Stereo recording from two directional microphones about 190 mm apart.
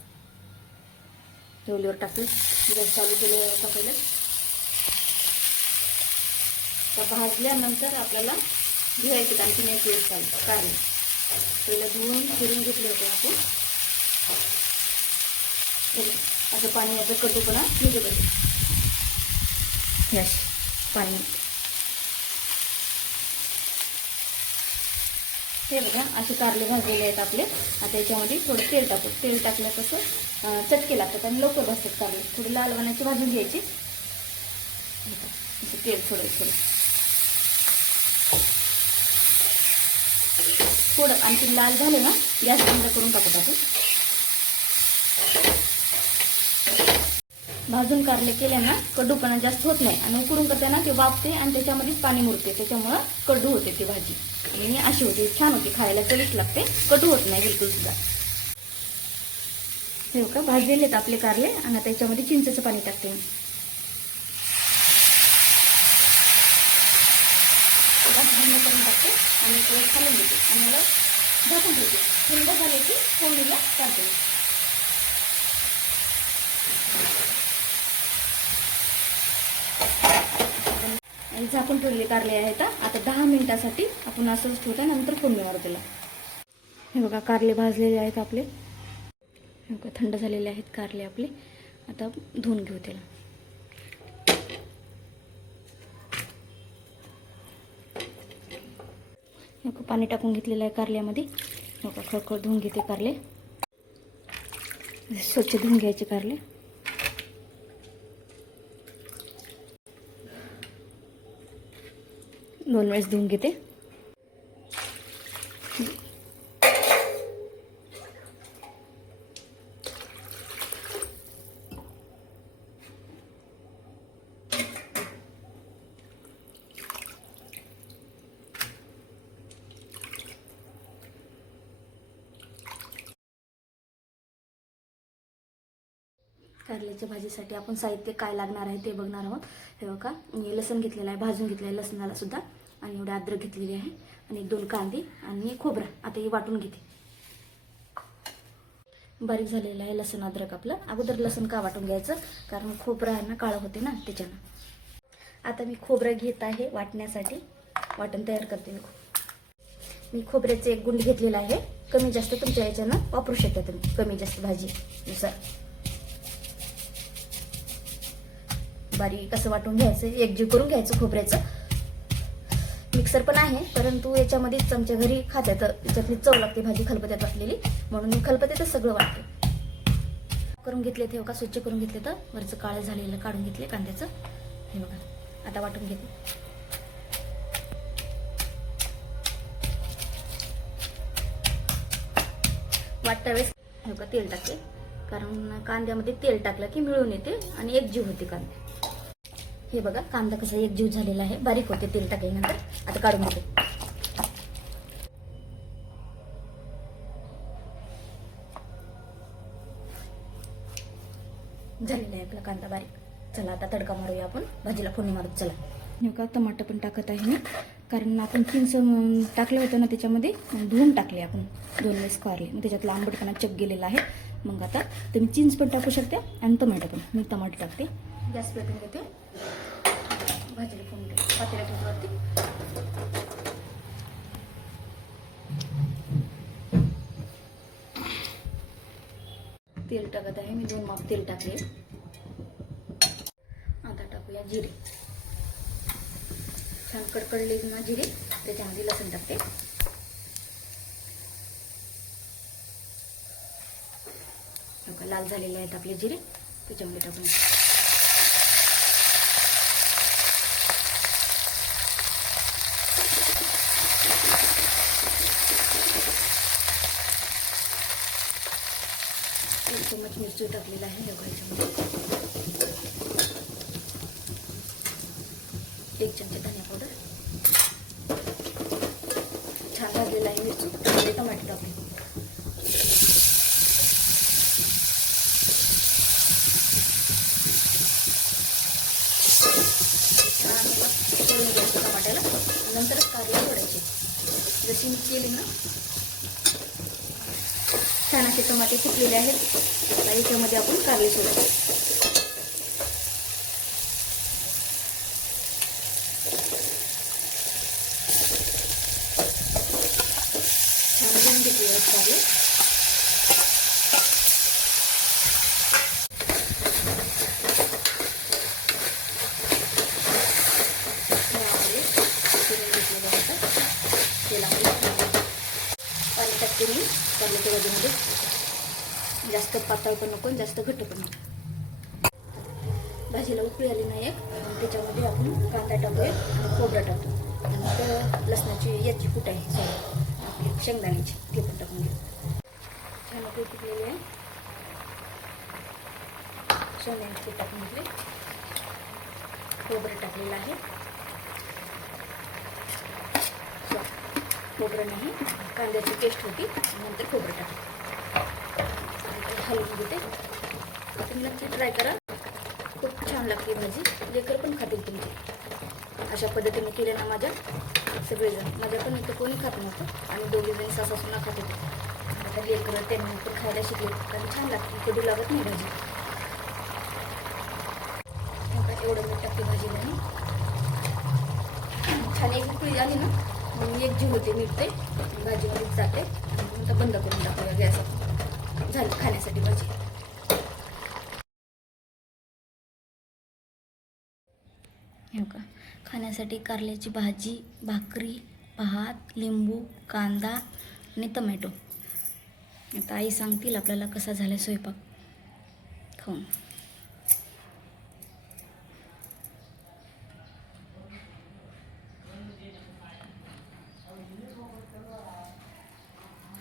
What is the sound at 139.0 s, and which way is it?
A woman's voice, 10° right (ahead or behind).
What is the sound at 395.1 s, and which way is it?
A woman's voice, centre (ahead or behind).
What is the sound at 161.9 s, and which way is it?
A woman's voice, 15° right (ahead or behind).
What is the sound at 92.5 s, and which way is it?
Speech, centre (ahead or behind).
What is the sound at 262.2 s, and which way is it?
Frying, centre (ahead or behind).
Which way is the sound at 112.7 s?
10° left (ahead or behind).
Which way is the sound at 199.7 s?
15° right (ahead or behind).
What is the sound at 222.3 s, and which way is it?
Speech, 40° right (ahead or behind).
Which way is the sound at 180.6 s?
Centre (ahead or behind).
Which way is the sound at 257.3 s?
Centre (ahead or behind).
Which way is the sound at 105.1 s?
10° left (ahead or behind).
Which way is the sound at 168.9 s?
15° right (ahead or behind).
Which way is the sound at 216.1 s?
45° right (ahead or behind).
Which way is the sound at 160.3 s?
15° right (ahead or behind).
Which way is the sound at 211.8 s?
15° right (ahead or behind).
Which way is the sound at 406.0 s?
Centre (ahead or behind).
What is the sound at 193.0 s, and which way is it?
A woman's voice, 10° right (ahead or behind).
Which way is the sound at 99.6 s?
5° left (ahead or behind).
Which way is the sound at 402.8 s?
Centre (ahead or behind).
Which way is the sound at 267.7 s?
Centre (ahead or behind).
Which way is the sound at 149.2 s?
25° right (ahead or behind).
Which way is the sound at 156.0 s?
Centre (ahead or behind).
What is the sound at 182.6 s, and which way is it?
Speech, 5° right (ahead or behind).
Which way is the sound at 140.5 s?
10° right (ahead or behind).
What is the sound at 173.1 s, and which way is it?
A child's voice, 20° right (ahead or behind).